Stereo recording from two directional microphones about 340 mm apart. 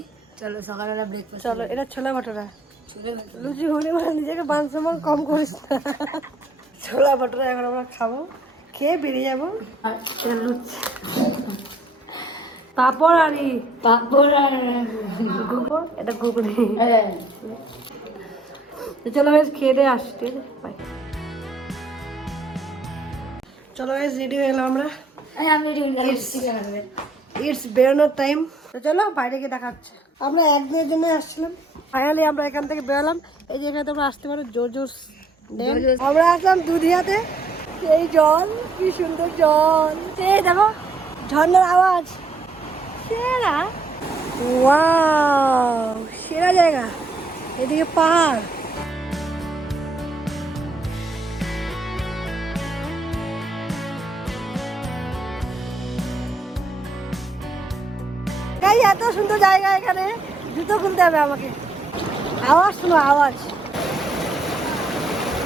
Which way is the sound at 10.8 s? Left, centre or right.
Centre.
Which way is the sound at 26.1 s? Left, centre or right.
Centre.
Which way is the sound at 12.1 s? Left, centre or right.
Centre.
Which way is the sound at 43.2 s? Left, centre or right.
Centre.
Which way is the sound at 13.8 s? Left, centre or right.
Centre.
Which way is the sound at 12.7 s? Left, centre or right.
Centre.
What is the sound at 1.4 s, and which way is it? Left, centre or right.
A woman's voice, centre.